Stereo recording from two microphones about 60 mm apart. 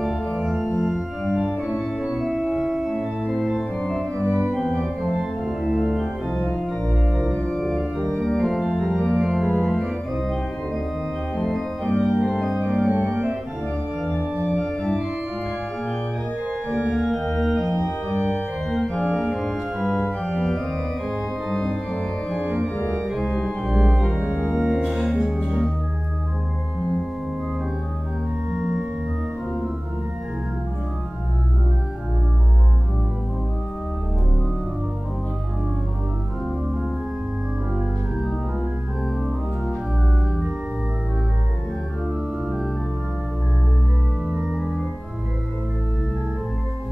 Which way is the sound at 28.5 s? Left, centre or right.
Right.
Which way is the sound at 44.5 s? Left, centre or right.
Centre.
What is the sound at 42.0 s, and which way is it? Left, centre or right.
Organ, centre.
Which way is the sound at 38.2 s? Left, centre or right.
Centre.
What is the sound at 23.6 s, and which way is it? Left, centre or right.
Organ, centre.